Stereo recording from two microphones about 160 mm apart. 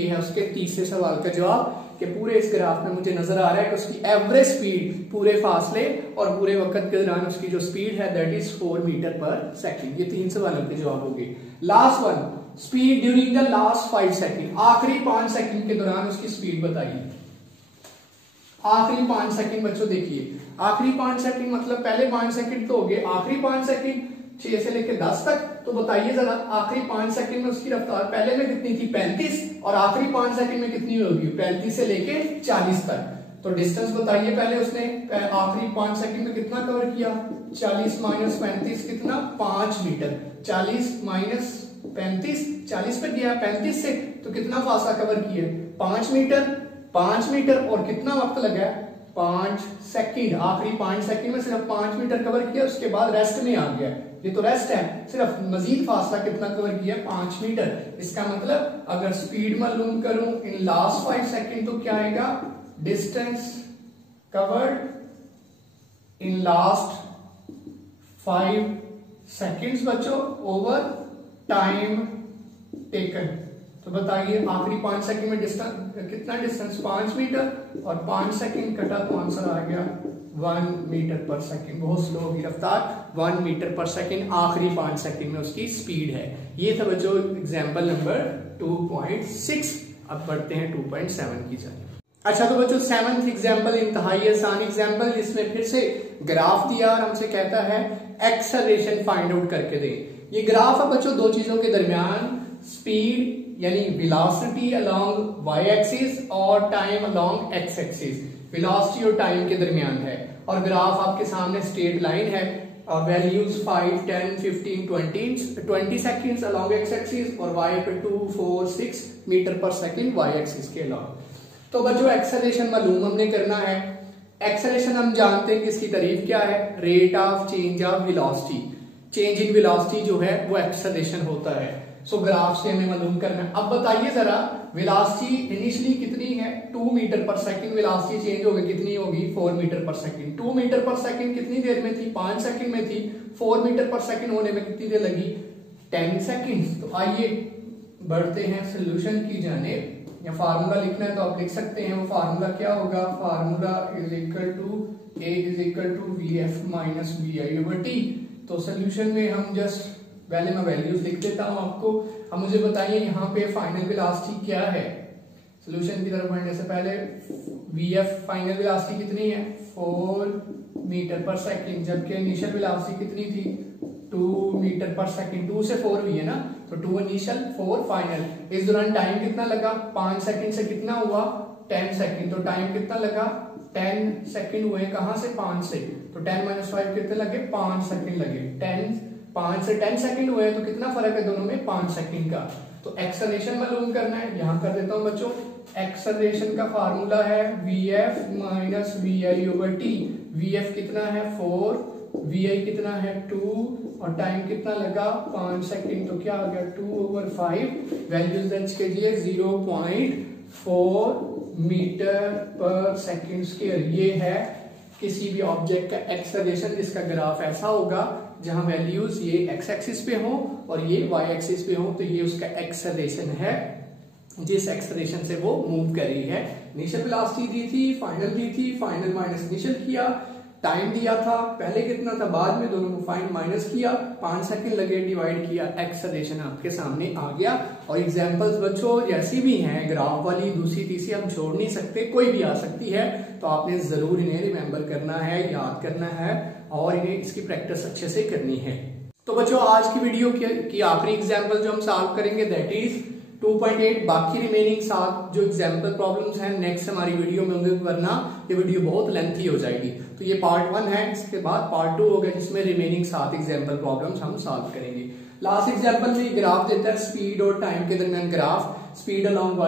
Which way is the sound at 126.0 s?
10° right (ahead or behind).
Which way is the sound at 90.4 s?
10° right (ahead or behind).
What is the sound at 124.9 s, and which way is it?
Speech, 25° right (ahead or behind).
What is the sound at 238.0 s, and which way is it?
Speech, 20° right (ahead or behind).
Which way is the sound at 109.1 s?
10° right (ahead or behind).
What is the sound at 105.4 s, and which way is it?
A woman's voice, 10° right (ahead or behind).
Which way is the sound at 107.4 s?
10° right (ahead or behind).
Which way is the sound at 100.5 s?
25° right (ahead or behind).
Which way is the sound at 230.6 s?
25° right (ahead or behind).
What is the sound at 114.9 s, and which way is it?
Speech, 10° right (ahead or behind).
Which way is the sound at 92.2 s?
15° right (ahead or behind).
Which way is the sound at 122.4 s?
25° right (ahead or behind).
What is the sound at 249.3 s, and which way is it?
A man's voice, 20° right (ahead or behind).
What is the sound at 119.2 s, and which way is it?
Speech, 25° right (ahead or behind).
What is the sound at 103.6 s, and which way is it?
A woman's voice, 10° right (ahead or behind).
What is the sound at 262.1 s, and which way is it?
A man's voice, 10° right (ahead or behind).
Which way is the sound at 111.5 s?
Centre (ahead or behind).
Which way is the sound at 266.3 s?
25° right (ahead or behind).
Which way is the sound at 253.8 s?
20° right (ahead or behind).